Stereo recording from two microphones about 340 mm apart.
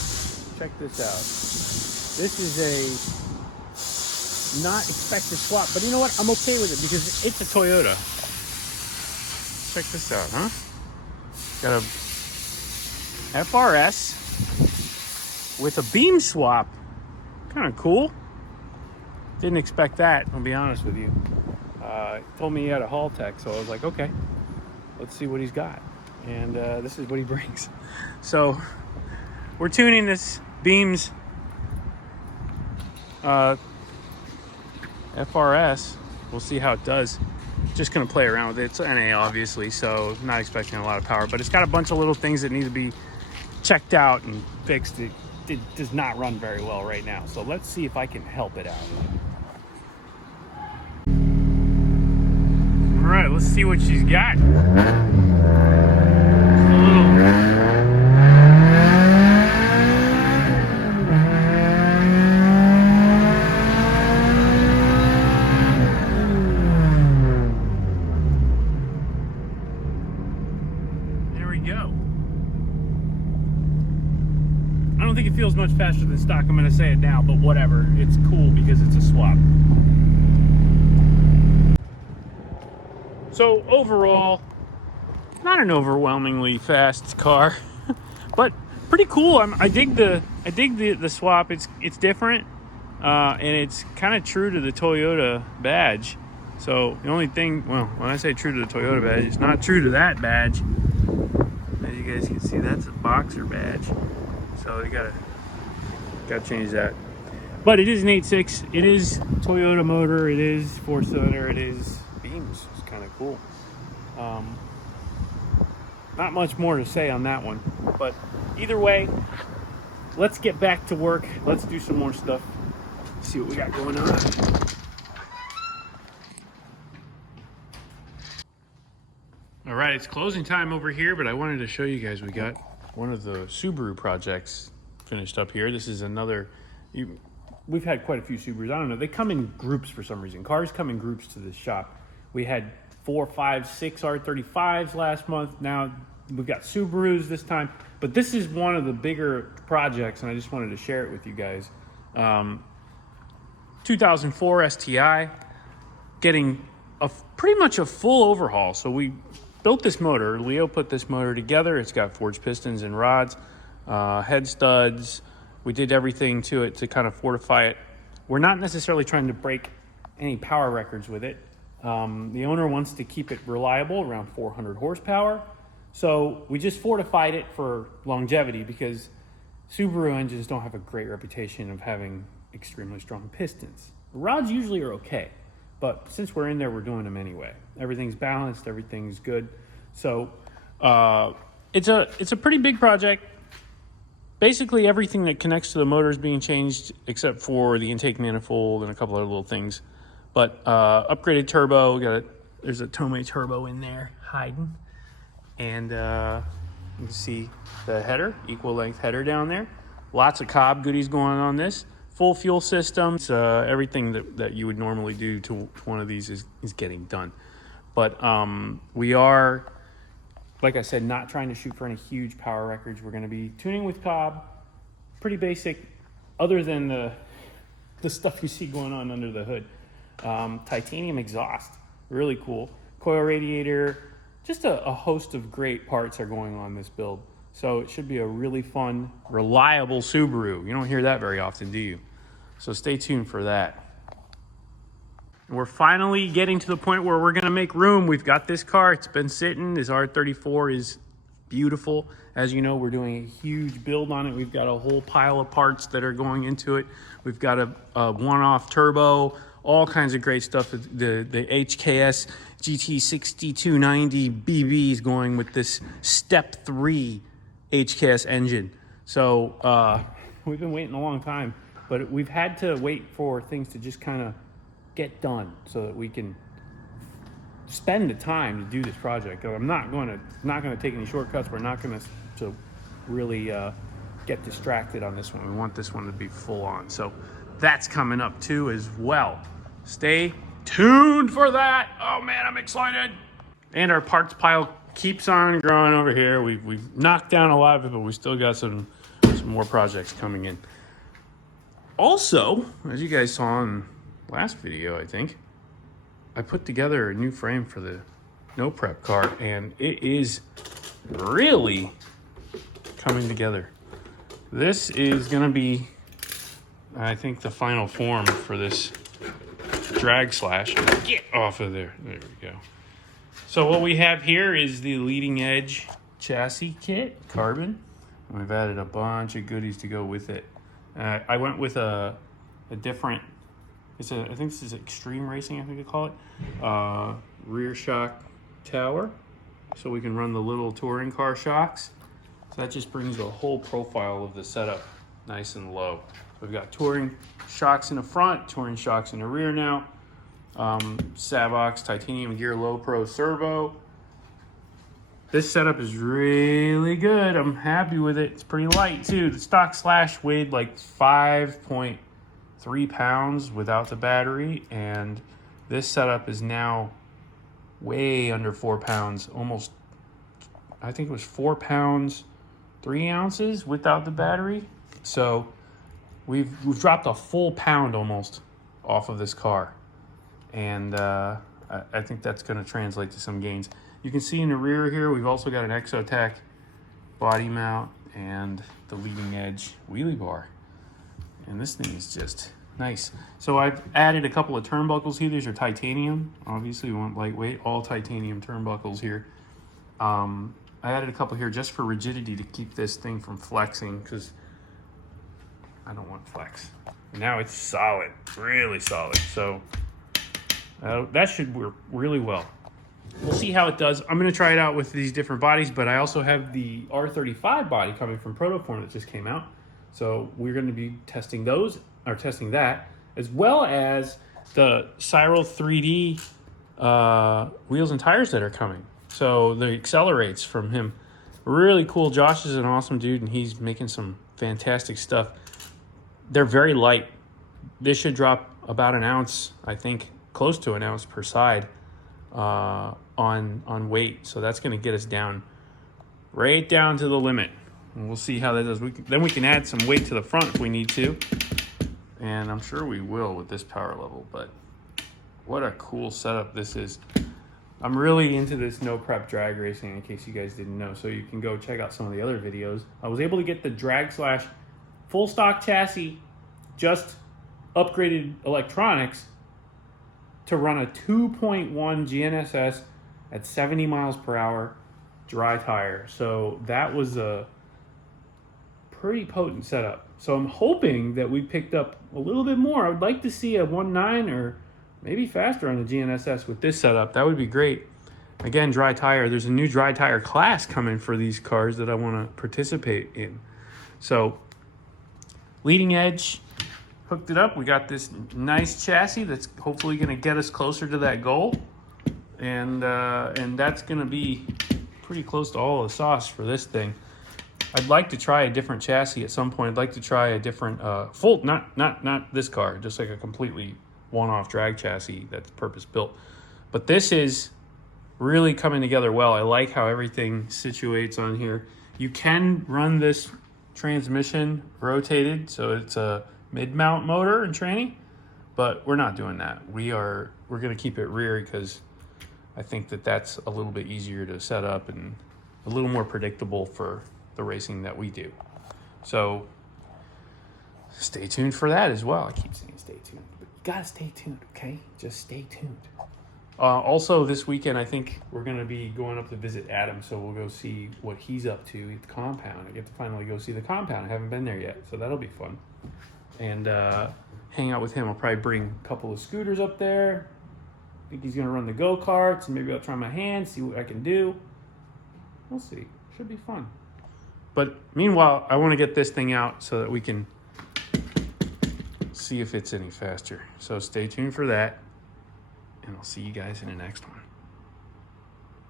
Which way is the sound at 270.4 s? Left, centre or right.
Centre.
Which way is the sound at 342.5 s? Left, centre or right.
Centre.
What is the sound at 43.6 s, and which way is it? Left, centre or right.
Speech, centre.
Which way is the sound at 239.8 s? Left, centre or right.
Centre.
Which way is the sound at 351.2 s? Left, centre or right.
Centre.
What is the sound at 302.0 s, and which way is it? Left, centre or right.
Speech, centre.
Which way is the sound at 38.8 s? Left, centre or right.
Left.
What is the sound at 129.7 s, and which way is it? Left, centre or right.
Speech, centre.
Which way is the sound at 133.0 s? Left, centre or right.
Centre.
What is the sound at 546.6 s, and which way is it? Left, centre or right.
Speech, centre.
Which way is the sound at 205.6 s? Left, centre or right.
Centre.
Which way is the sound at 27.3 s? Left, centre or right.
Left.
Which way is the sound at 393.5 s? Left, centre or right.
Centre.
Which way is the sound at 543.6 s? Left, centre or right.
Centre.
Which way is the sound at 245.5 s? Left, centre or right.
Centre.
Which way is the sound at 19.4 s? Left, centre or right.
Centre.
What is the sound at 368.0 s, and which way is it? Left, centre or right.
Speech, centre.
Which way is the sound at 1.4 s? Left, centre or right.
Centre.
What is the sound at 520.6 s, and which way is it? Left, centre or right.
Speech, left.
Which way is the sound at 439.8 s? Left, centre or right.
Centre.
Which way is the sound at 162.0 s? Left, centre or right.
Centre.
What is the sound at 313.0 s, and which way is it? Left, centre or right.
Speech, centre.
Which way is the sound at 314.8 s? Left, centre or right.
Left.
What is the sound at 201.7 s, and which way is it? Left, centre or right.
Speech, centre.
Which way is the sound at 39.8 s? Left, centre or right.
Centre.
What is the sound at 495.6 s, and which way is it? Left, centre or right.
Speech, centre.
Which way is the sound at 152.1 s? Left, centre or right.
Left.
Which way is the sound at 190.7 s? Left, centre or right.
Left.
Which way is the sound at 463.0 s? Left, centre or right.
Centre.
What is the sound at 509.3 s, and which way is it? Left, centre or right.
Speech, centre.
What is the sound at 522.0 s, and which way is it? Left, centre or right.
Speech, centre.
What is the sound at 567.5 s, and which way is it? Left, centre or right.
Speech, centre.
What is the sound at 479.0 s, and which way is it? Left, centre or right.
Speech, centre.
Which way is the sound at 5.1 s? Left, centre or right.
Centre.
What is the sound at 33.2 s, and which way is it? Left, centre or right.
Speech, centre.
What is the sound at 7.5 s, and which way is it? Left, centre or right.
Speech, left.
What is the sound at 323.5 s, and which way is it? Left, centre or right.
Speech, centre.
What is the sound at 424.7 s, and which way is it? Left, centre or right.
Speech, left.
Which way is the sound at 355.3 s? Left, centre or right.
Centre.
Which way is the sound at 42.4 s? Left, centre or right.
Left.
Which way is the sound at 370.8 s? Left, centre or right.
Centre.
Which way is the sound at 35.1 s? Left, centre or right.
Centre.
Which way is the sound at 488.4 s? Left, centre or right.
Centre.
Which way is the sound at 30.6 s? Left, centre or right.
Left.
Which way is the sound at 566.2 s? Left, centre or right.
Centre.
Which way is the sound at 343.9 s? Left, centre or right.
Centre.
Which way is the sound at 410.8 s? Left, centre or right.
Centre.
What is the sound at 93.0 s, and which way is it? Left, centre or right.
Speech, centre.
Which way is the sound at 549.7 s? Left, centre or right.
Centre.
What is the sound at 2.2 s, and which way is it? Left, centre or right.
Speech, centre.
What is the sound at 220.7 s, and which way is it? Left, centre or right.
Speech, centre.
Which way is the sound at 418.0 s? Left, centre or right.
Centre.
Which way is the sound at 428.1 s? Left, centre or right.
Centre.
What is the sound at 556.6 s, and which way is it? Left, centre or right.
Speech, left.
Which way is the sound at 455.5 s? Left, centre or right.
Centre.